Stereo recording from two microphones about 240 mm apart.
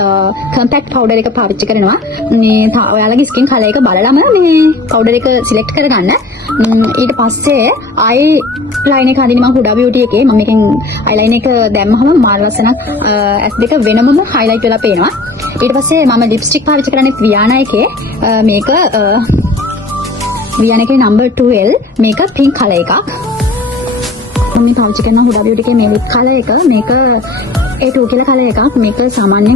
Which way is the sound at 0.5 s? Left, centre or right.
Right.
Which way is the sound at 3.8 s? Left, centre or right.
Right.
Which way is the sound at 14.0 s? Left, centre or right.
Right.